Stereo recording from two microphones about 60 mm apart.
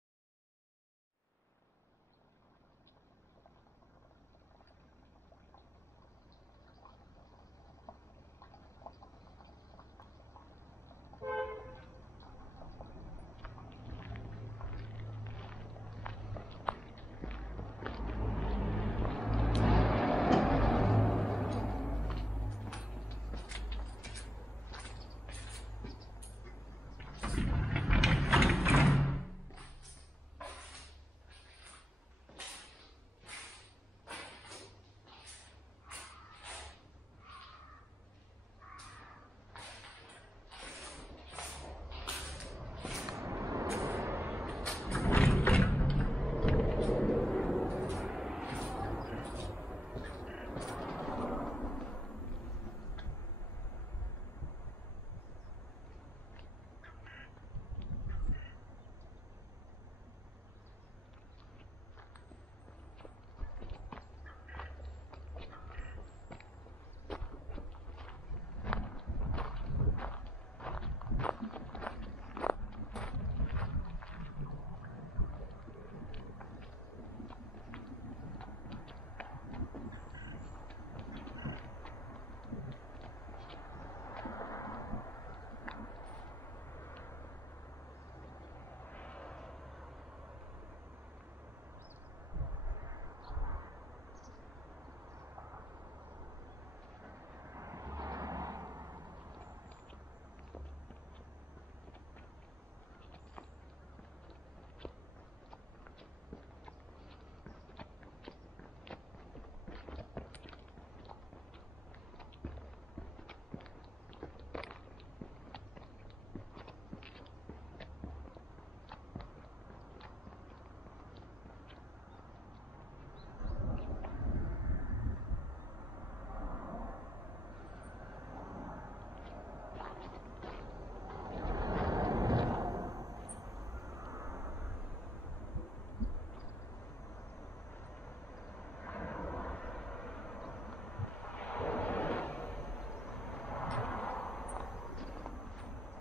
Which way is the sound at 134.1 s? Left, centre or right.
Right.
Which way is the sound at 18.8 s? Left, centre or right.
Centre.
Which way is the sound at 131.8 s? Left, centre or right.
Right.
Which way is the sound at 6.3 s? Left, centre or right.
Left.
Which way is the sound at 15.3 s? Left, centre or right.
Centre.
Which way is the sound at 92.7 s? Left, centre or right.
Right.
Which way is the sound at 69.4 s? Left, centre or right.
Centre.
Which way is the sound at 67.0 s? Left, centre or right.
Centre.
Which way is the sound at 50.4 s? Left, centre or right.
Centre.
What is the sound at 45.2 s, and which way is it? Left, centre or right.
Mechanisms, centre.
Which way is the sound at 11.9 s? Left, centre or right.
Left.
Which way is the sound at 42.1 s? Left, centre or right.
Centre.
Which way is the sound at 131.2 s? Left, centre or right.
Right.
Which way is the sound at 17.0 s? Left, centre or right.
Centre.